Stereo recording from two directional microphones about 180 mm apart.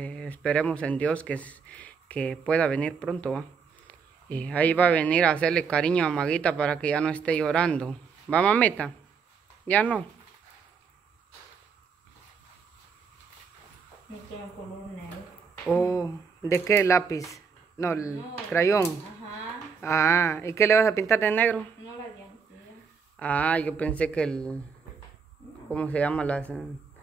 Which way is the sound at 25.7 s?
5° left (ahead or behind).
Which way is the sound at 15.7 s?
15° left (ahead or behind).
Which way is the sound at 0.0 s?
5° left (ahead or behind).